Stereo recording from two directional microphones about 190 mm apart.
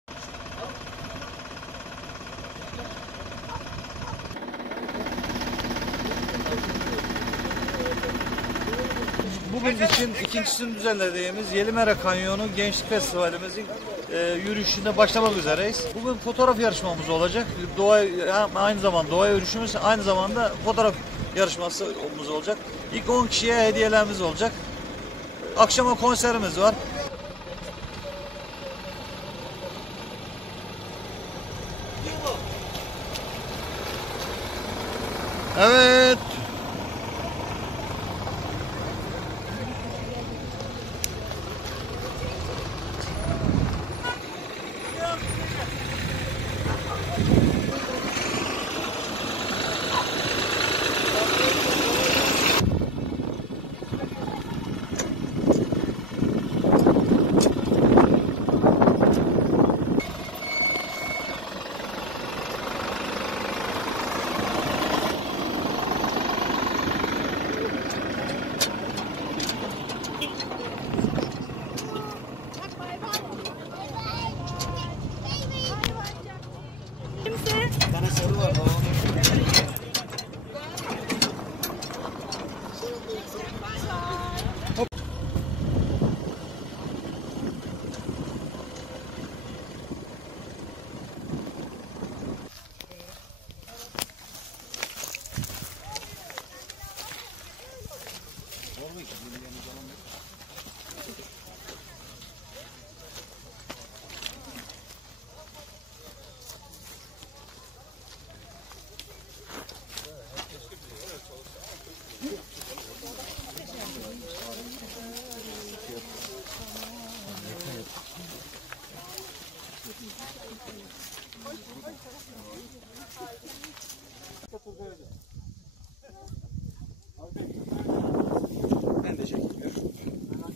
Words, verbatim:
Bugün için ikincisini düzenlediğimiz Yelimere Kanyonu Gençlik Festivalimizin e, yürüyüşüne başlamak üzereyiz. Bugün fotoğraf yarışmamız olacak. Doğa, aynı zamanda doğa yürüyüşümüz, aynı zamanda fotoğraf yarışmamız olacak. İlk on kişiye hediyelerimiz olacak. Akşama konserimiz var. Evet. Ben de çekmiyorum.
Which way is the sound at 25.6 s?
Centre (ahead or behind).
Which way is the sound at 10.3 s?
5° left (ahead or behind).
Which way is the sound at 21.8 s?
Centre (ahead or behind).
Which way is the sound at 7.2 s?
55° right (ahead or behind).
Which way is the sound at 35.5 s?
Centre (ahead or behind).